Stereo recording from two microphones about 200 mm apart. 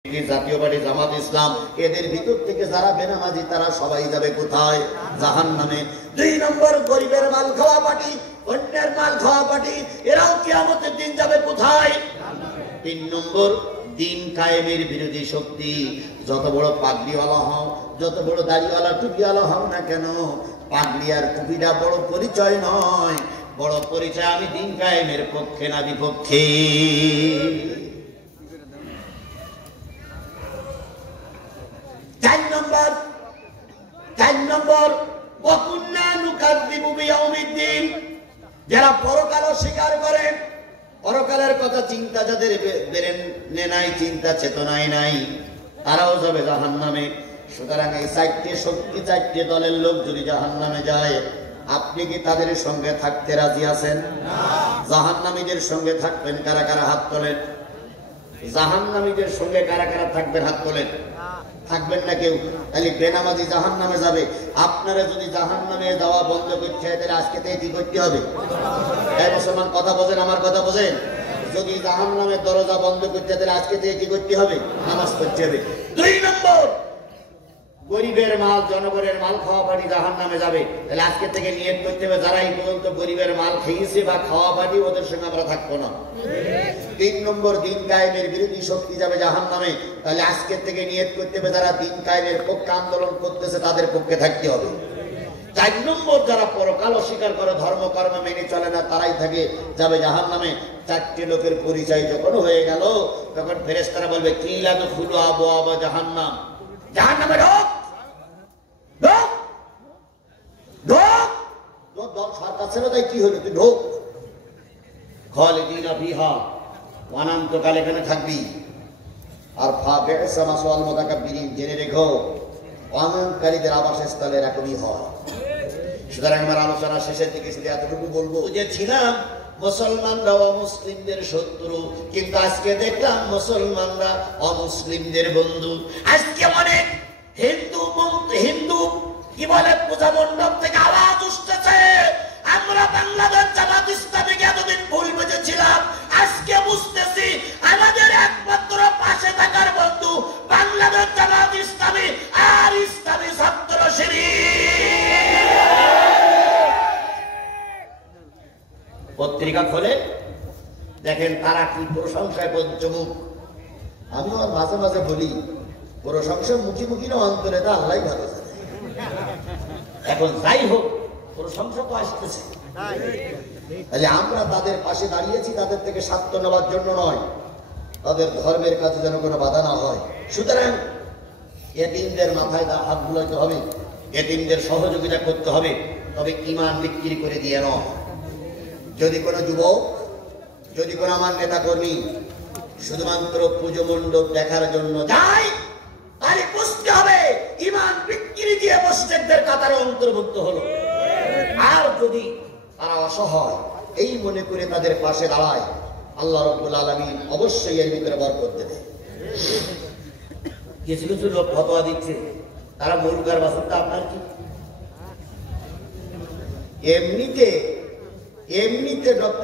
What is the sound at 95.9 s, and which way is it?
A man's voice, 35° right (ahead or behind).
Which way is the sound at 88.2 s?
35° right (ahead or behind).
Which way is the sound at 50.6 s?
35° right (ahead or behind).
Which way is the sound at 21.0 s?
35° right (ahead or behind).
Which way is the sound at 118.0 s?
35° right (ahead or behind).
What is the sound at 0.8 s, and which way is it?
Speech, 35° right (ahead or behind).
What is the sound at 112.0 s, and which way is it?
A man's voice, 35° right (ahead or behind).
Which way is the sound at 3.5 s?
35° right (ahead or behind).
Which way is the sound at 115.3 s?
35° right (ahead or behind).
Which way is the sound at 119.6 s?
35° right (ahead or behind).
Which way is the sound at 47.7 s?
35° right (ahead or behind).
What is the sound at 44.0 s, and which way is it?
A man's voice, 35° right (ahead or behind).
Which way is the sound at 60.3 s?
35° right (ahead or behind).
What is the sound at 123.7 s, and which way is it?
A man's voice, 35° right (ahead or behind).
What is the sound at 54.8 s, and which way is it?
A man's voice, 35° right (ahead or behind).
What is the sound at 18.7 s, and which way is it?
Speech, 35° right (ahead or behind).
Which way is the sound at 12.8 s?
35° right (ahead or behind).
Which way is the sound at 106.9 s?
50° left (ahead or behind).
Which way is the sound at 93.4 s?
35° right (ahead or behind).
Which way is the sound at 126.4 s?
35° right (ahead or behind).